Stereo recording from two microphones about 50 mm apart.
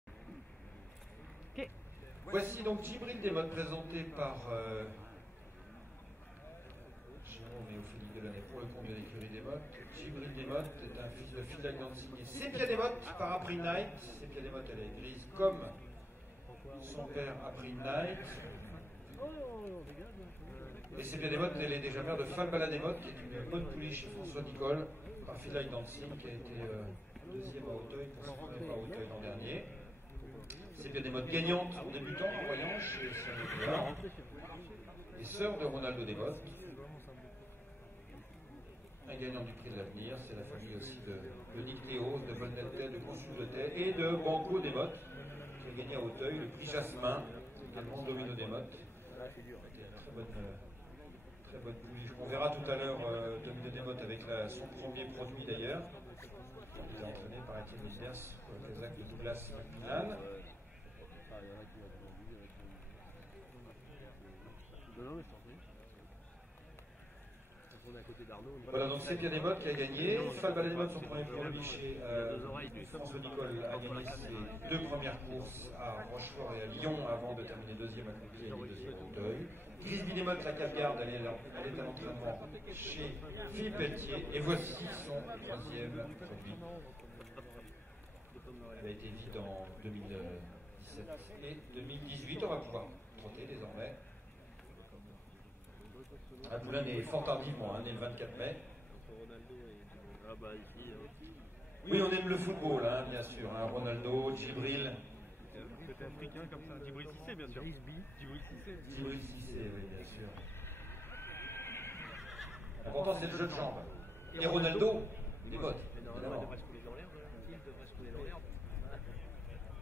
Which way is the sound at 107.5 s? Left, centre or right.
Left.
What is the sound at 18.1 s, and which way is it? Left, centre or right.
A man's voice, left.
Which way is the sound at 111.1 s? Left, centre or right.
Left.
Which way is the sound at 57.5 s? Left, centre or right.
Right.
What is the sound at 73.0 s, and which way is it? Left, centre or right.
A man's voice, right.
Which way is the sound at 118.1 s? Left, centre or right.
Left.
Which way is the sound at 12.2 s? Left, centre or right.
Right.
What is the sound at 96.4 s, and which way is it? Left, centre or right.
A man's voice, right.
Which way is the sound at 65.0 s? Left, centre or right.
Left.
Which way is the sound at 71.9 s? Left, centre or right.
Right.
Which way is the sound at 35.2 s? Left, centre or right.
Right.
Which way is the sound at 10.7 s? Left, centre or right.
Left.